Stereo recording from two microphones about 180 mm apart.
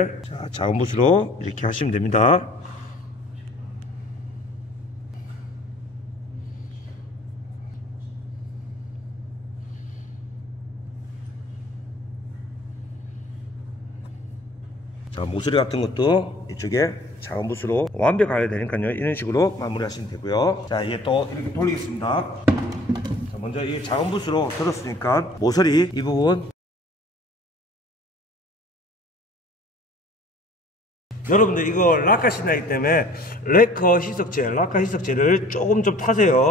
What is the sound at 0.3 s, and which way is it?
Speech, 30° left (ahead or behind).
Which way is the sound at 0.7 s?
45° left (ahead or behind).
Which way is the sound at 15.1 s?
25° left (ahead or behind).